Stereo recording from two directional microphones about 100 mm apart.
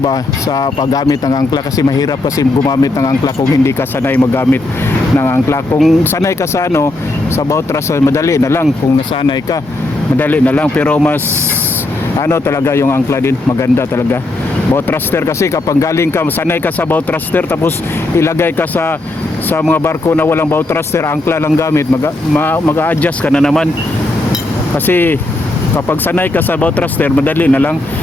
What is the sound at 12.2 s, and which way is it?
Speech, 30° left (ahead or behind).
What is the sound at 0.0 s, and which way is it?
Speech, 40° left (ahead or behind).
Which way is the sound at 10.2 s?
15° left (ahead or behind).